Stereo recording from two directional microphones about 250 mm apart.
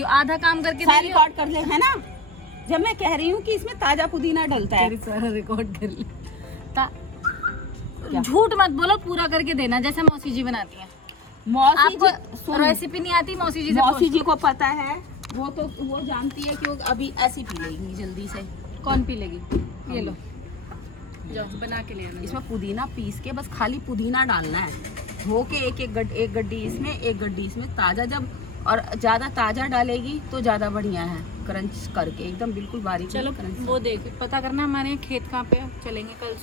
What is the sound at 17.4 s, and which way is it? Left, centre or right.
Speech, centre.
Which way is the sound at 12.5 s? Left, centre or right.
Centre.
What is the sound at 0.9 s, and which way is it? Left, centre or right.
A woman's voice, centre.